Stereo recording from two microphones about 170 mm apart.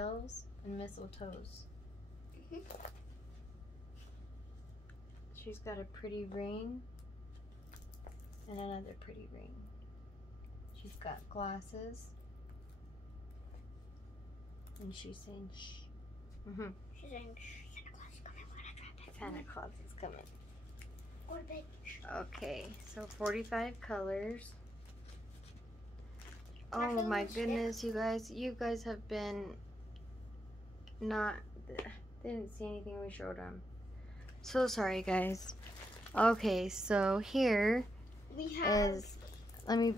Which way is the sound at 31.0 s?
Centre (ahead or behind).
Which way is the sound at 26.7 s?
Centre (ahead or behind).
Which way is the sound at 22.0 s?
5° left (ahead or behind).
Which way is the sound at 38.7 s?
20° left (ahead or behind).